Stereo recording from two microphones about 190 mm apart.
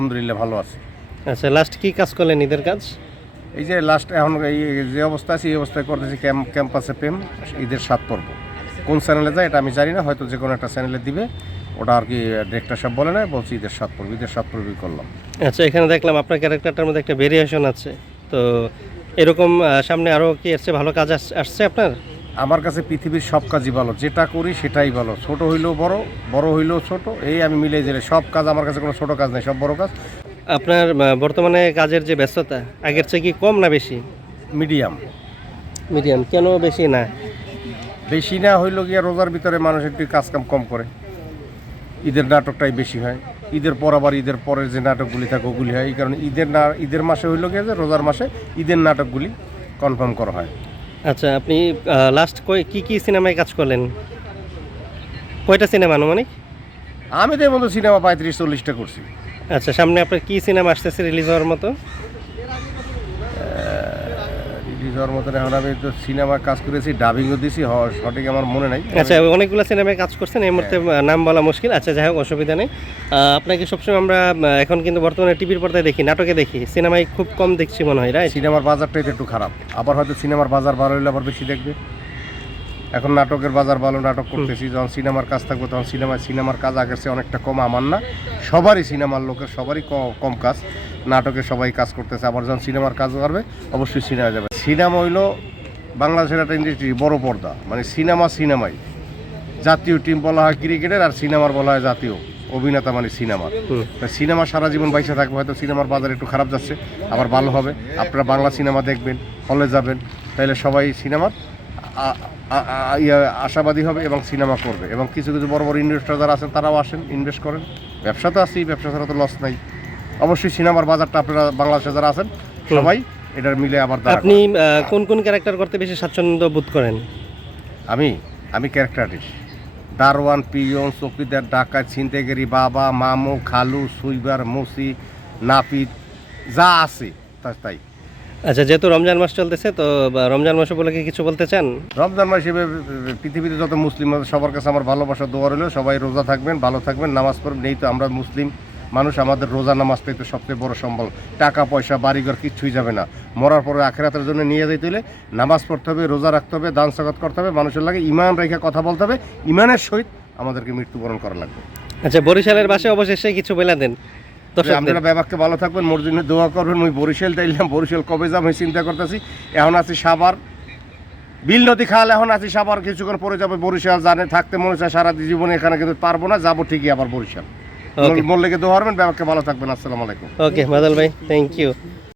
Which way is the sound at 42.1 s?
10° left (ahead or behind).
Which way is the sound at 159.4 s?
10° left (ahead or behind).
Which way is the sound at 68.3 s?
10° left (ahead or behind).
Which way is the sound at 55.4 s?
5° left (ahead or behind).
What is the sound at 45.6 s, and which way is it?
Speech, 5° left (ahead or behind).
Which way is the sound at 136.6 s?
5° left (ahead or behind).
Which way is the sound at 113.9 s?
5° left (ahead or behind).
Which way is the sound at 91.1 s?
10° left (ahead or behind).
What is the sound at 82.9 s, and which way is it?
A man's voice, 5° left (ahead or behind).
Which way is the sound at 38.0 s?
10° left (ahead or behind).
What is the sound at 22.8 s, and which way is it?
A man's voice, 10° left (ahead or behind).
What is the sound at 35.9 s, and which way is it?
Speech, 20° left (ahead or behind).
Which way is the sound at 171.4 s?
10° left (ahead or behind).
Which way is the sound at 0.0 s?
10° left (ahead or behind).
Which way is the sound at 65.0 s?
5° left (ahead or behind).